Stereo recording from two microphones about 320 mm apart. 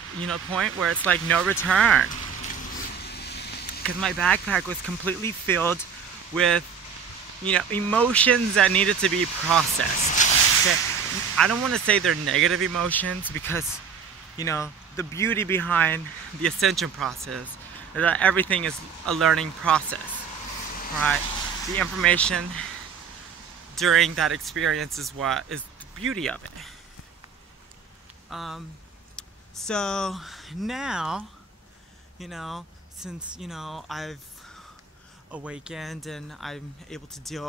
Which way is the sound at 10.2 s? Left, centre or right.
Left.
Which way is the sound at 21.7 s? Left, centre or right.
Centre.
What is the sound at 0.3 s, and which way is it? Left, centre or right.
Speech, centre.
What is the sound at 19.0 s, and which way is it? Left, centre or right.
Speech, centre.